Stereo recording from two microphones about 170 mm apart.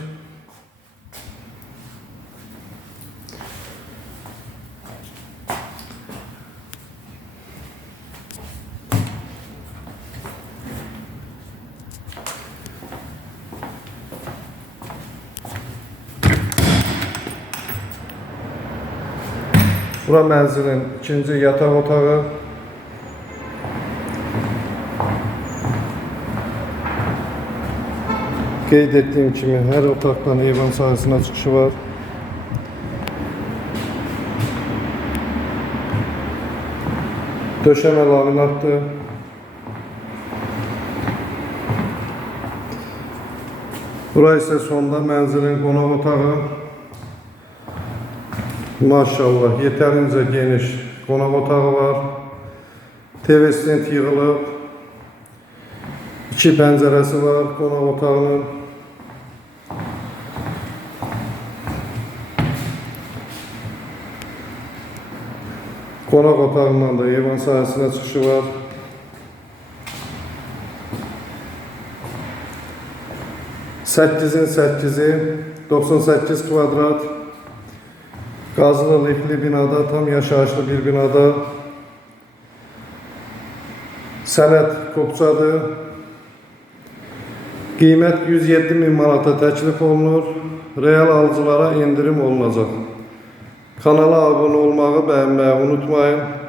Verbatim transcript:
Bura mənzilin ikinci yataq otağı. Qeyd etdiyim kimi hər otaqdan eyvan sahəsinə çıxışı var. Döşəmə laminatdır. Bura isə sonda mənzilin qonaq otağı. Maşallah, yetərincə geniş qonaq otağı var. T V stent yığılıb. İki pəncərəsi var qonaq otağının. Qonaq otağından da eyvan sahəsinə çıxışı var. səkkizin səkkizi, doxsan səkkiz kvadrat. Qazılı lifli binada, tam yaşayışlı bir binada. Sənəd kopçadır. Qiymət yüz yeddi min manata təklif olunur. Real alıcılara indirim olunacaq. Kanala abunə olmağı, bəyənməyi unutmayın.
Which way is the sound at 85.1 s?
15° left (ahead or behind).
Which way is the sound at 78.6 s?
15° left (ahead or behind).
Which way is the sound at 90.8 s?
Centre (ahead or behind).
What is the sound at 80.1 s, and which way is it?
A man's voice, 15° left (ahead or behind).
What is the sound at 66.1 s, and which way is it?
A man's voice, 20° left (ahead or behind).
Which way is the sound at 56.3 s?
20° left (ahead or behind).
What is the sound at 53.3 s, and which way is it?
Mantra, 15° left (ahead or behind).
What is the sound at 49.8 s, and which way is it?
Mantra, 15° left (ahead or behind).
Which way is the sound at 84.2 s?
15° left (ahead or behind).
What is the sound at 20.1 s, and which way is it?
Speech, 15° left (ahead or behind).